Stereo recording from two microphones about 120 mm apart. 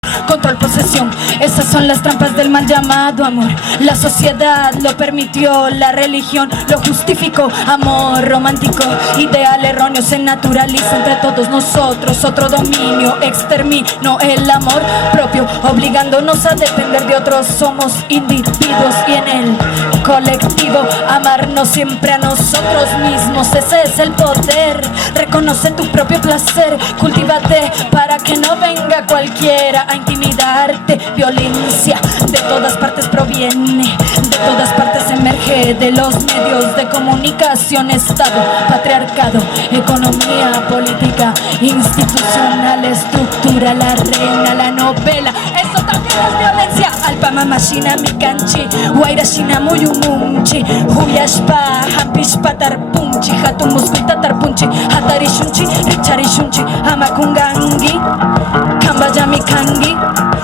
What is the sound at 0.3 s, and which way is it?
Music, 20° left (ahead or behind).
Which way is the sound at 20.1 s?
15° left (ahead or behind).